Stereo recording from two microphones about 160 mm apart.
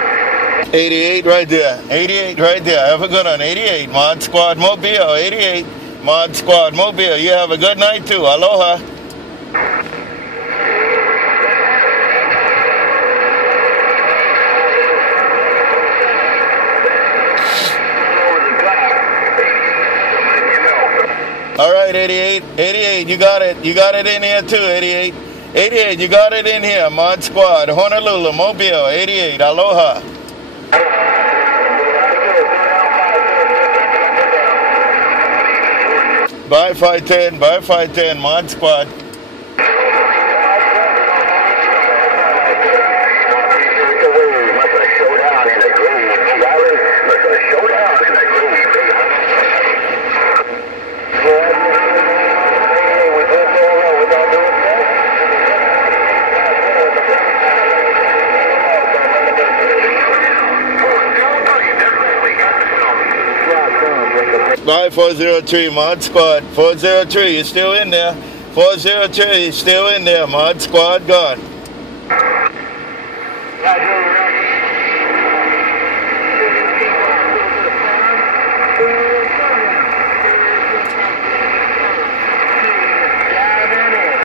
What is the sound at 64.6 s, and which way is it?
Speech, 40° right (ahead or behind).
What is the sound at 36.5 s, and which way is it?
Speech, 35° right (ahead or behind).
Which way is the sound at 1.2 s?
40° right (ahead or behind).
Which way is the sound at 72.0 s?
50° right (ahead or behind).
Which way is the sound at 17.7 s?
55° right (ahead or behind).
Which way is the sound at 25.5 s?
40° right (ahead or behind).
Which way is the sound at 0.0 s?
55° right (ahead or behind).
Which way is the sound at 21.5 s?
40° right (ahead or behind).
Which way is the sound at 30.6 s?
50° right (ahead or behind).